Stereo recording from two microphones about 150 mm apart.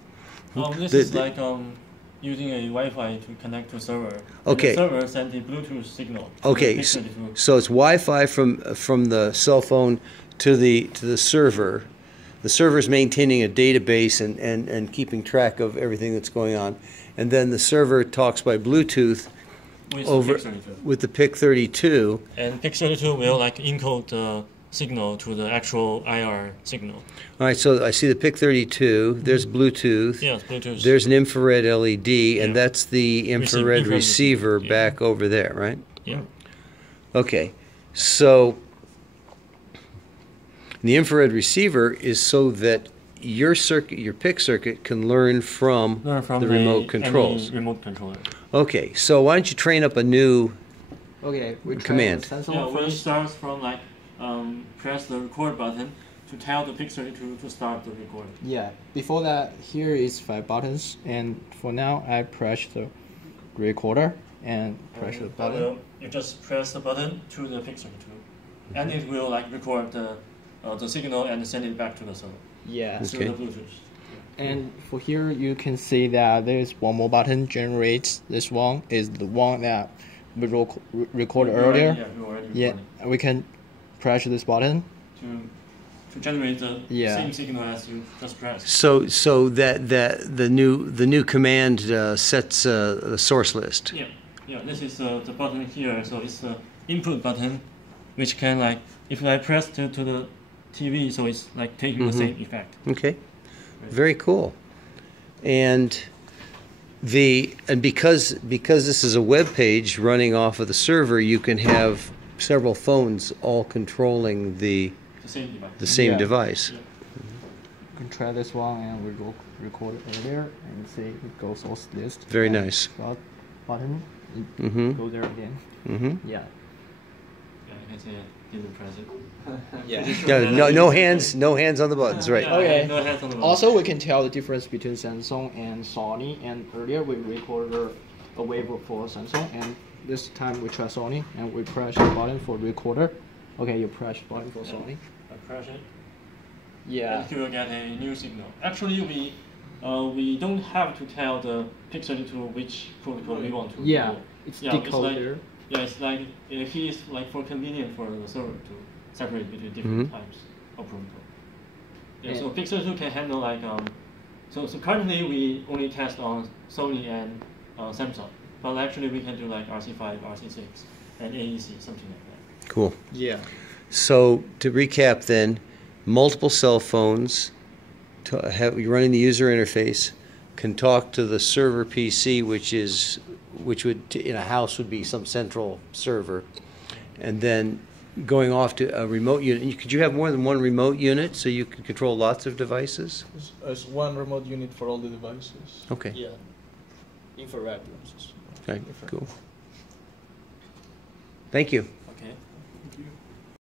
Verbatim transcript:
Um, this the, is like um, using a Wi-Fi to connect to a server. Okay. And the server sends a Bluetooth signal. Okay. So, so it's Wi-Fi from from the cell phone to the to the server. The server is maintaining a database and, and, and keeping track of everything that's going on. And then the server talks by Bluetooth with over the with the P I C thirty-two. And P I C thirty-two will like encode the signal to the actual I R signal. All right, so I see the P I C thirty-two. There's Bluetooth. Yes, Bluetooth. There's an infrared L E D, yeah. and that's the infrared Receive, receiver yeah. back over there, right? Yeah. Okay, so the infrared receiver is so that your circuit, your P I C circuit, can learn from, learn from the remote controls. Remote controller. Okay, so why don't you train up a new okay, we command? Yeah, when it starts from like um, press the record button to tell the P I C thirty-two to start the recording. Yeah, before that, here is five buttons, and for now I press the recorder and press and the button. Will, you just press the button to the P I C thirty-two, mm-hmm. and it will like record the uh, the signal and send it back to the server. Yeah. Through okay. the Bluetooth. Yeah. And for here, you can see that there's one more button generates. This one is the one that we rec recorded earlier. Already, yeah, we already yeah. We can press this button to to generate the yeah. same signal as you just pressed. So, so that that the new the new command uh, sets uh, the source list. Yeah, yeah. This is uh, the button here. So it's the input button, which can like if I press to to the T V, so it's like taking mm-hmm. the same effect. Okay, very cool. And the and because because this is a web page running off of the server, you can have several phones all controlling the the same device. The same yeah. device. Yeah. You can try this one, and we will record it earlier and see it goes source list. Very and nice. Button. Mm-hmm. Go there again. Mm-hmm. Yeah. Yeah, I can see it. Didn't press it. yeah. yeah. No, no hands, no hands on the buttons, right? Yeah, okay. No hands on the buttons. Also, we can tell the difference between Samsung and Sony. And earlier we recorded a wave for Samsung, and this time we try Sony, and we press the button for recorder. Okay, you press the button for yeah. Sony. I press it. Yeah. And you will get a new signal. Actually, we uh, we don't have to tell the P I C thirty-two which protocol we want to. Yeah. Enable. It's yeah, decoder. Yeah, it's like uh, he is like for convenient for the server to separate between different mm-hmm. types of protocol. Yeah, yeah. So P I C thirty-two can handle like um. So so currently we only test on Sony and uh, Samsung, but actually we can do like R C five, R C six, and A E C, something like that. Cool. Yeah. So to recap, then, multiple cell phones, to have you running the user interface, can talk to the server P C, which is which would in a house would be some central server, and then going off to a remote unit. Could you have more than one remote unit so you could control lots of devices? As one remote unit for all the devices. Okay. Yeah. Infrared lenses. Okay. Infrared. Cool. Thank you.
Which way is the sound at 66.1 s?
20° left (ahead or behind).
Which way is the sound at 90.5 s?
5° right (ahead or behind).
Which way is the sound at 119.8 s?
65° left (ahead or behind).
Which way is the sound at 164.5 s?
25° left (ahead or behind).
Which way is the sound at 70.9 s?
90° left.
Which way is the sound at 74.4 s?
90° left.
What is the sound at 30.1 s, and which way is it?
Speech, 75° left (ahead or behind).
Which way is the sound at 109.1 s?
Centre (ahead or behind).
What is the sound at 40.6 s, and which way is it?
Speech, centre (ahead or behind).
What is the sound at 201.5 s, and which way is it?
A man's voice, 10° left (ahead or behind).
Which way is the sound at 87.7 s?
20° left (ahead or behind).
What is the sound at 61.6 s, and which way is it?
Speech, 70° left (ahead or behind).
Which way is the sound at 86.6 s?
90° left.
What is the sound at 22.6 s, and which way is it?
Speech, 75° left (ahead or behind).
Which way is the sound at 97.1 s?
90° left.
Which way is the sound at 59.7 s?
90° left.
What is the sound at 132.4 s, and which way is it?
Speech, 80° left.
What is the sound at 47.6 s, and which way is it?
Speech, 15° left (ahead or behind).